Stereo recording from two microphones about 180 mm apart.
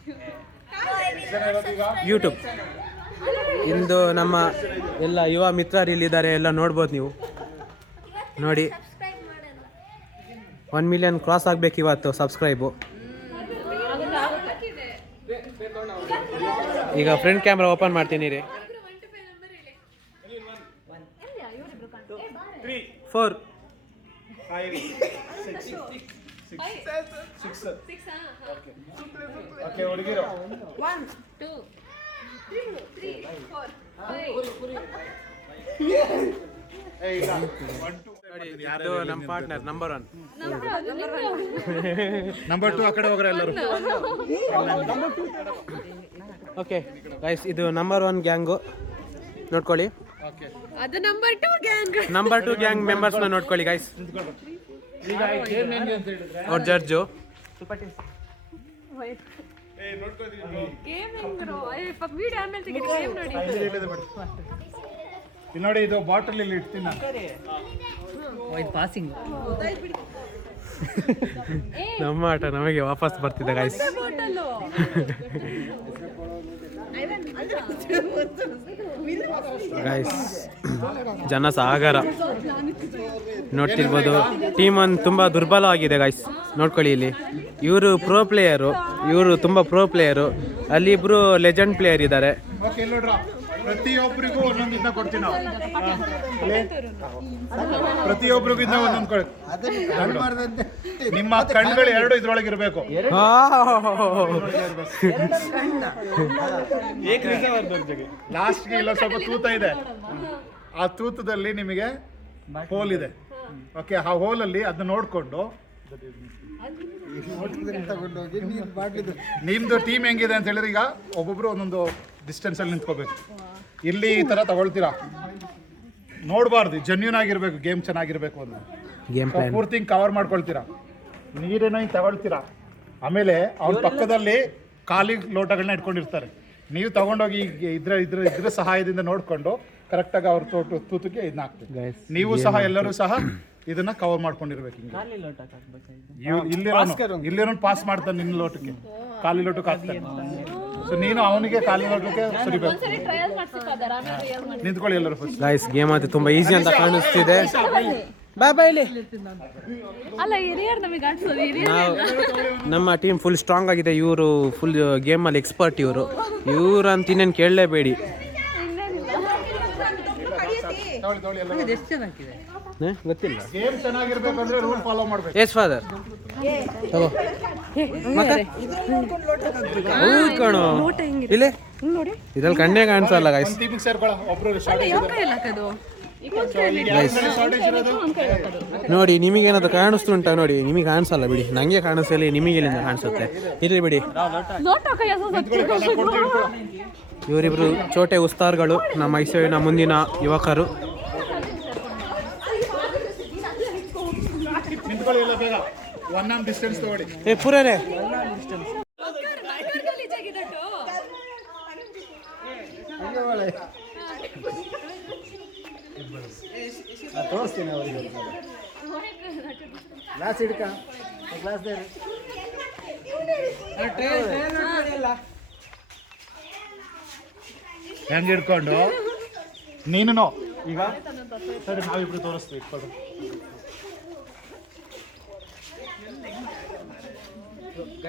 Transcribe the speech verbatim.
YouTube ಇಂದು ನಮ್ಮ ಎಲ್ಲ ಯುವ ಮಿತ್ರರು ಇಲ್ಲಿದ್ದಾರೆ, ಎಲ್ಲ ನೋಡ್ಬೋದು ನೀವು ನೋಡಿ. ಒನ್ ಮಿಲಿಯನ್ ಕ್ರಾಸ್ ಆಗಬೇಕು ಇವತ್ತು ಸಬ್ಸ್ಕ್ರೈಬು. ಈಗ ಫ್ರಂಟ್ ಕ್ಯಾಮ್ರಾ ಓಪನ್ ಮಾಡ್ತೀನಿ ರೀ. ಫೋರ್ ಫೈವ್ ಸಿಕ್ಸ್ ಓಕೆ ಹುಡುಗಿರು ಒನ್ ಟೂ ತ್ರೀ ಫೋರ್ ಇದು ನಮ್ಮ partner number one. Number two ಆ ಕಡೆ ಹೋಗ್ರೆ ಎಲ್ಲರೂ. ಓಕೆ ಗೈಸ್, ಇದು ನಂಬರ್ ಒನ್ ಗ್ಯಾಂಗು ನೋಡ್ಕೊಳ್ಳಿ. ಅದು number two gang number two gang ಮೆಂಬರ್ಸ್ನ ನೋಡ್ಕೊಳ್ಳಿ ಗೈಸ್. ಅವ್ರ ಜಡ್ಜು ನೋಡಿ, ಇದು ಬಾಟಲ್ ಇಲ್ಲಿ ಇಡ್ತೀನಿ ಪಾಸಿಂಗ್. ನಮ್ಮ ಆಟ ನಮಗೆ ವಾಪಸ್ ಬರ್ತಿದೆ ಗೈಸ್. ಗೈಸ್ ಜನ ಸಾಗರ ನೋಡ್ತಿರ್ಬೋದು. ಟೀಮ್ ಒಂದು ತುಂಬ ದುರ್ಬಲವಾಗಿದೆ ಗೈಸ್, ನೋಡ್ಕೊಳ್ಳಿ ಇಲ್ಲಿ. ಇವರು ಪ್ರೋ ಪ್ಲೇಯರು, ಇವರು ತುಂಬ ಪ್ರೋ ಪ್ಲೇಯರು. ಅಲ್ಲಿ ಇಬ್ರು ಲೆಜೆಂಡ್ ಪ್ಲೇಯರ್ ಇದ್ದಾರೆ. ಪ್ರತಿಯೊಬ್ಬರಿಗೂ ಒಂದೊಂದಿದ್ದ ಕೊಡ್ತೀವಿ ನಾವು. ಪ್ರತಿಯೊಬ್ಬರಿಗೂ ಇಂದ ಒಂದೊಂದು ಕೊಡಿ. ನಿಮ್ಮ ಕಣ್ಗಳು ಎರಡು ಇದ್ರೊಳಗೆ ಇರಬೇಕು. ಲಾಸ್ಟ್ಗೆ ಇಲ್ಲ ಸ್ವಲ್ಪ ತೂತ ಇದೆ, ಆ ತೂತದಲ್ಲಿ ನಿಮಗೆ ಹೋಲ್ ಇದೆ. ಓಕೆ, ಆ ಹೋಲಲ್ಲಿ ಅದನ್ನ ನೋಡ್ಕೊಂಡು ನಿಮ್ದು ಟೀಮ್ ಹೆಂಗಿದೆ ಅಂತ ಹೇಳಿದ್ರೆ, ಈಗ ಒಬ್ಬೊಬ್ರು ಒಂದೊಂದು ಡಿಸ್ಟೆನ್ಸ್ ಅಲ್ಲಿ ನಿಂತ್ಕೋಬೇಕು. ಇಲ್ಲಿ ಈ ತರ ತಗೊಳ್ತೀರಾ, ನೋಡಬಾರ್ದು, ಜೆನ್ಯೂನ್ ಆಗಿರ್ಬೇಕು, ಗೇಮ್ ಚೆನ್ನಾಗಿರ್ಬೇಕು. ಒಂದು ಪೂರ್ತಿ ಕವರ್ ಮಾಡ್ಕೊಳ್ತೀರಾ, ನೀರೇನೋ ಹಿಂಗೆ ತಗೊಳ್ತೀರಾ. ಆಮೇಲೆ ಅವ್ರ ಪಕ್ಕದಲ್ಲಿ ಖಾಲಿ ಲೋಟಗಳನ್ನ ಇಟ್ಕೊಂಡಿರ್ತಾರೆ. ನೀವು ತಗೊಂಡೋಗಿ ಇದ್ರ ಇದ್ರ ಇದ್ರ ಸಹಾಯದಿಂದ ನೋಡ್ಕೊಂಡು ಕರೆಕ್ಟಾಗಿ ಅವ್ರ ತೋಟ ತೂತಕ್ಕೆ ಇದನ್ನ ಹಾಕ್ತೀವಿ. ನೀವು ಸಹ ಎಲ್ಲರೂ ಸಹ ಇದನ್ನ ಕವರ್ ಮಾಡ್ಕೊಂಡಿರ್ಬೇಕು. ಇಲ್ಲಿರೋ ಪಾಸ್ ಮಾಡ್ತಾನೆ ನಿನ್ನ ಲೋಟಕ್ಕೆ, ಖಾಲಿ ಲೋಟಕ್ಕೆ ಹಾಕ್ತಾನೆ. ಸೊ ನೀನು ಅವನಿಗೆ ಖಾಲಿ ಲೋಟಕ್ಕೆ ಸುರಿಬೇಕು. ನಿಂತ್ಕೊಳ್ಳಿ ಎಲ್ಲರೂ ಫಸ್ಟ್. ಗೈಸ್ ಗೇಮ್ ಅದು ತುಂಬಾ ಈಸಿ ಅಂತ ಕಾಣಿಸ್ತಿದೆ. ಬಾಯ್ ಬಾಯ್. ಇಲ್ಲಿ ನಮ್ಮ ಟೀಮ್ ಫುಲ್ ಸ್ಟ್ರಾಂಗ್ ಆಗಿದೆ. ಇವರು ಫುಲ್ ಗೇಮಲ್ಲಿ ಎಕ್ಸ್ಪರ್ಟ್. ಇವರು ಇವ್ರು ಅಂತ ಇನ್ನೇನು ಕೇಳಲೇಬೇಡಿ. ಗೊತ್ತಿಲ್ಲ. ಗೇಮ್ ಚೆನ್ನಾಗಿರ್ಬೇಕು ಅಂದ್ರೆ ರೂಲ್ ಫಾಲೋ ಮಾಡಬೇಕು. S father. ಮತ್ತೆ ಹೌದು ಕಣೋ, ಇಲ್ಲಿ ಇದ್ರಲ್ಲಿ ಕಣ್ಣೇ ಕಾಣಿಸಲ್ಲ ಗೈಸ್. ನೋಡಿ, ನಿಮಗೇನಾದ್ರು ಕಾಣಿಸ್ತುಂಟಾ? ನೋಡಿ, ನಿಮಗೆ ಕಾಣಿಸಲ್ಲ ಬಿಡಿ, ನಂಗೆ ಕಾಣಿಸಲಿ, ನಿಮಗೆ ಎಲ್ಲಿಂದ ಕಾಣಿಸುತ್ತೆ? ಇರ್ಲಿ ಬಿಡಿ. ಇವರಿಬ್ರು ಚೋಟೆ ಉಸ್ತಾರ್ಗಳು, ನಮ್ಮ ಮೈಸೂರಿನ ಮುಂದಿನ ಯುವಕರು. ಏ ಪುರೇ ತೋರಿಸ್ತೀನಿ ಅವರಿಗೆ. ಗ್ಲಾಸ್ ಹಿಡ್ಕ, ಗ್ಲಾಸ್ ಬೇರೆ. ಹೆಂಗೆ ಹಿಡ್ಕೊಂಡು ನೀನು ಈಗ ಸರಿ ನಾವಿಬ್ರು ತೋರಿಸ್ತೀವಿ. ಇಟ್ಕೊಂಡು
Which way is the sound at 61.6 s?
5° left (ahead or behind).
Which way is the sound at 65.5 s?
55° right (ahead or behind).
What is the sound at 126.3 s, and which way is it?
A man's voice, centre (ahead or behind).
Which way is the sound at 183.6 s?
45° right (ahead or behind).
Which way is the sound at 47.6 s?
10° left (ahead or behind).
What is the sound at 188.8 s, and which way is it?
Speech, 20° right (ahead or behind).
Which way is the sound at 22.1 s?
15° right (ahead or behind).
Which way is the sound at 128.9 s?
15° left (ahead or behind).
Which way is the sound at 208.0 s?
50° right (ahead or behind).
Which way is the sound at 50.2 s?
70° left (ahead or behind).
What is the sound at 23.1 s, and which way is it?
A man's voice, 10° left (ahead or behind).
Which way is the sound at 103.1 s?
25° left (ahead or behind).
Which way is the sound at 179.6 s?
50° right (ahead or behind).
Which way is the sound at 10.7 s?
20° left (ahead or behind).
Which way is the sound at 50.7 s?
50° left (ahead or behind).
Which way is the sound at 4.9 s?
25° left (ahead or behind).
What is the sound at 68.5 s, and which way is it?
A man's voice, 55° right (ahead or behind).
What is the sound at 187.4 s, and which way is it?
Speech, 45° right (ahead or behind).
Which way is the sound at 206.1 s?
55° right (ahead or behind).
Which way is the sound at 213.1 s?
65° right (ahead or behind).